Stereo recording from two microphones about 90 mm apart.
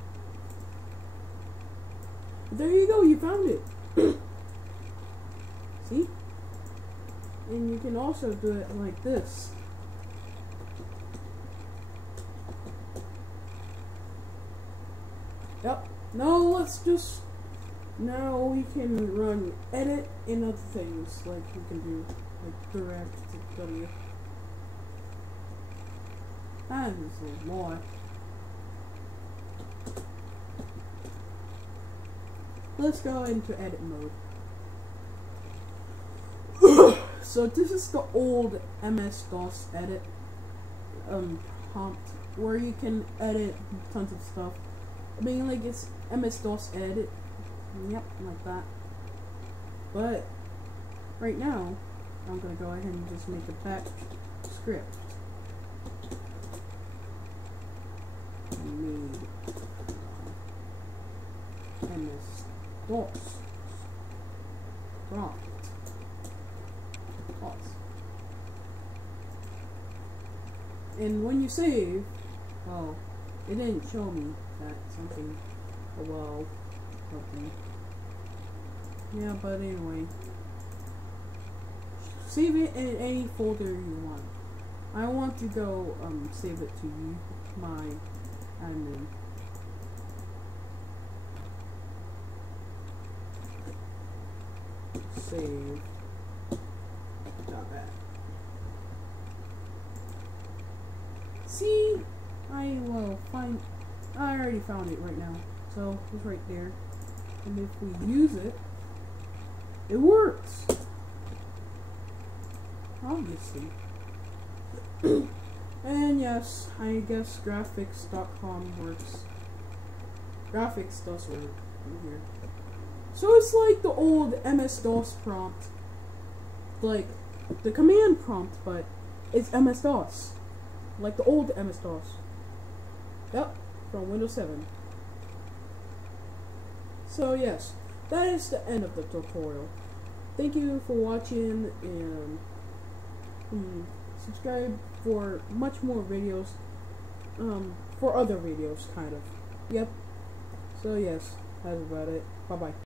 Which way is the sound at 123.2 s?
30° right (ahead or behind).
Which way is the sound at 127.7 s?
30° right (ahead or behind).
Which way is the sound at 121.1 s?
30° right (ahead or behind).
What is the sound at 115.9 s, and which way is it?
Speech, 35° right (ahead or behind).